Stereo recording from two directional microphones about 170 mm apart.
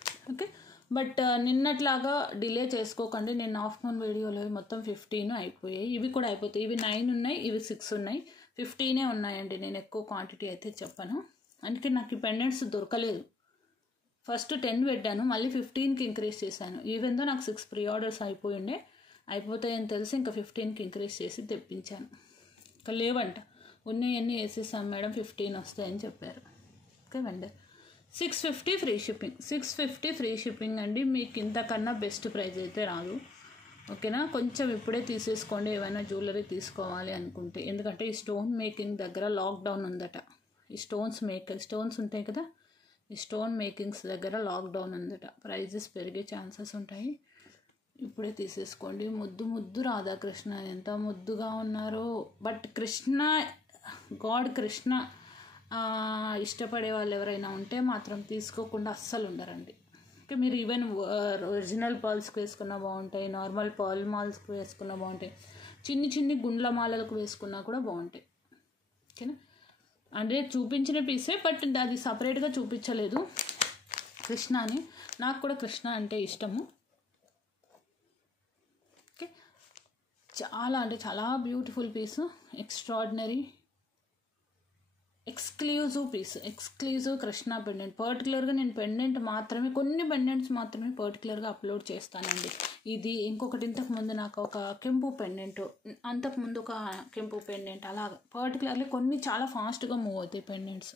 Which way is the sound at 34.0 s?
20° left (ahead or behind).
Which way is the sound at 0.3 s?
15° left (ahead or behind).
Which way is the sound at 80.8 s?
20° left (ahead or behind).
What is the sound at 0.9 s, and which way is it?
A woman's voice, 25° left (ahead or behind).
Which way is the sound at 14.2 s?
25° left (ahead or behind).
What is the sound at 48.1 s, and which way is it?
Speech, 20° left (ahead or behind).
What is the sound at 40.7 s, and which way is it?
Speech, 25° left (ahead or behind).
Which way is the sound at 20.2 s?
30° left (ahead or behind).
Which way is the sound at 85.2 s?
25° left (ahead or behind).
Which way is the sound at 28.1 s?
35° left (ahead or behind).